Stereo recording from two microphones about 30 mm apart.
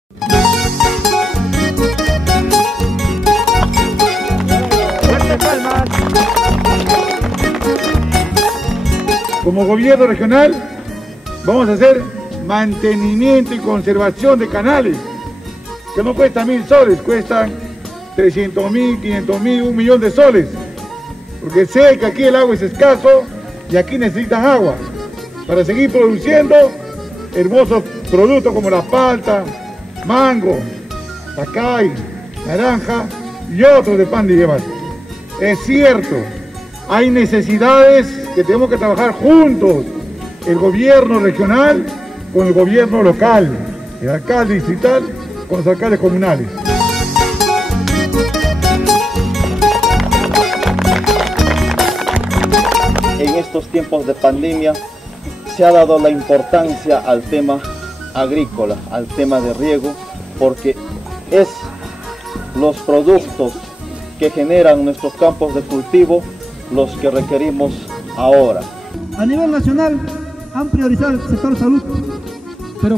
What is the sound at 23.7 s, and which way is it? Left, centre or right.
Speech, centre.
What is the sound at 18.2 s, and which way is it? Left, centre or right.
Speech, centre.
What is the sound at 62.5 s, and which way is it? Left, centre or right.
Speech, centre.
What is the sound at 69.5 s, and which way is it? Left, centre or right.
Speech, centre.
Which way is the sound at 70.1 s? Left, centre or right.
Centre.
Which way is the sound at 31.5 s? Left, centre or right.
Centre.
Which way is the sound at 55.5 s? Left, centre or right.
Centre.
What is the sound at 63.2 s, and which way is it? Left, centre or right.
Speech, centre.